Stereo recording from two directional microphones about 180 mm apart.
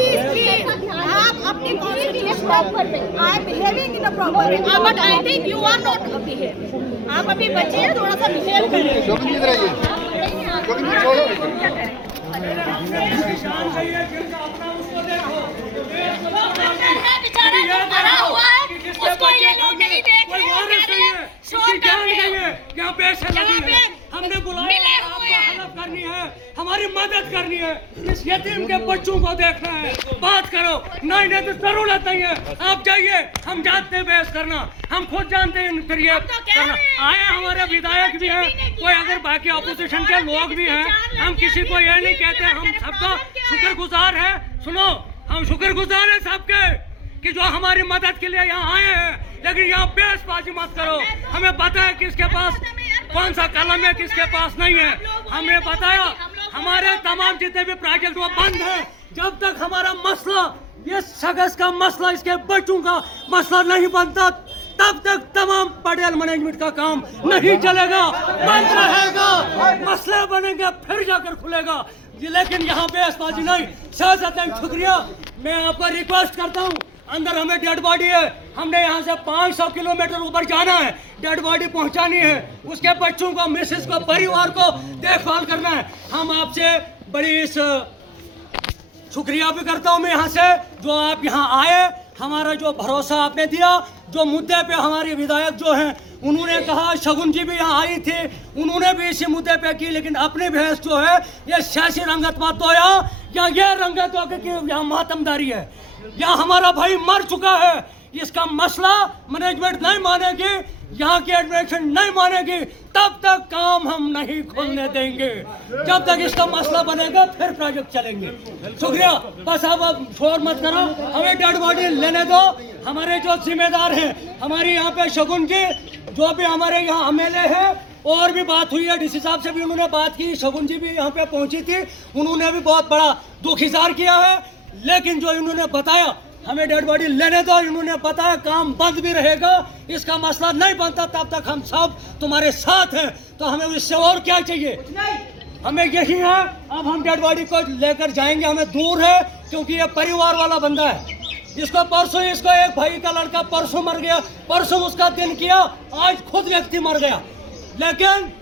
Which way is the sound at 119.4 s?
25° right (ahead or behind).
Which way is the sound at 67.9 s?
5° left (ahead or behind).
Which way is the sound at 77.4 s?
15° right (ahead or behind).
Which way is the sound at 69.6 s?
15° left (ahead or behind).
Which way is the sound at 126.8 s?
25° right (ahead or behind).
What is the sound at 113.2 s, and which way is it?
A man's voice, 5° left (ahead or behind).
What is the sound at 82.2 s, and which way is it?
A man's voice, 25° right (ahead or behind).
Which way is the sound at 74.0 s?
10° right (ahead or behind).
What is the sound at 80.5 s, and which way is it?
A man's voice, 10° right (ahead or behind).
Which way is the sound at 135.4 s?
15° right (ahead or behind).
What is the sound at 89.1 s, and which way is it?
A man's voice, centre (ahead or behind).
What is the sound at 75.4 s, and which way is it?
A man's voice, 30° right (ahead or behind).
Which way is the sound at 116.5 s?
25° right (ahead or behind).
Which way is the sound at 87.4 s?
15° right (ahead or behind).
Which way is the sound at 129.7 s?
25° right (ahead or behind).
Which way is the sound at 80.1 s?
10° left (ahead or behind).